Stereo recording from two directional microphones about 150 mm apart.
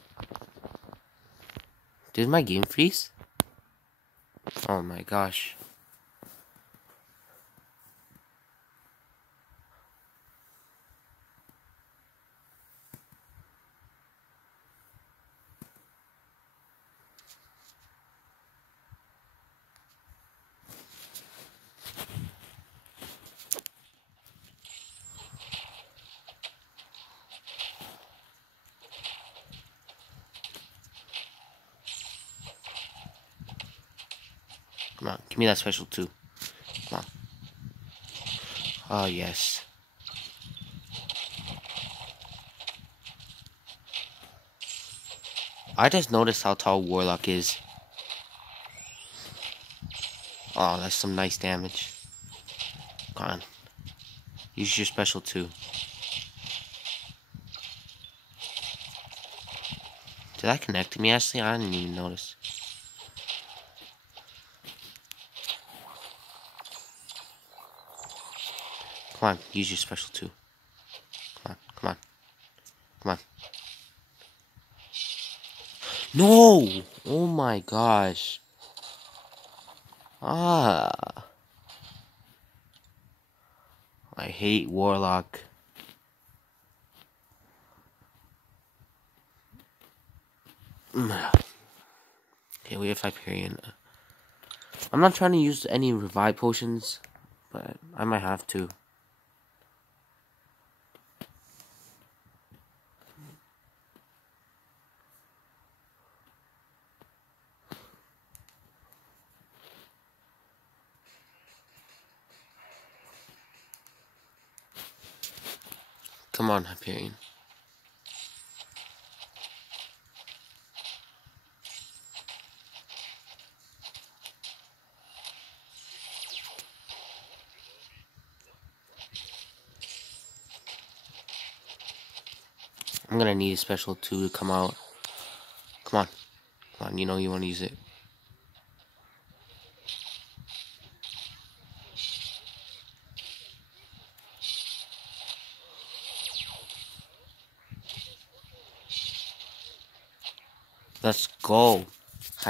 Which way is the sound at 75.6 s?
55° right (ahead or behind).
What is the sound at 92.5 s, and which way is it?
Speech, 10° left (ahead or behind).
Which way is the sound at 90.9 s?
15° left (ahead or behind).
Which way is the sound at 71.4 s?
Centre (ahead or behind).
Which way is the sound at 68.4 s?
55° right (ahead or behind).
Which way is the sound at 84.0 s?
5° left (ahead or behind).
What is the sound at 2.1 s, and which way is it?
Speech, 15° left (ahead or behind).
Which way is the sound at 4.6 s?
5° left (ahead or behind).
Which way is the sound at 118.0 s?
55° right (ahead or behind).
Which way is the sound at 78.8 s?
35° right (ahead or behind).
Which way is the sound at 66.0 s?
40° right (ahead or behind).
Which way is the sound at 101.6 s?
90° right.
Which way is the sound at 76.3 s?
10° left (ahead or behind).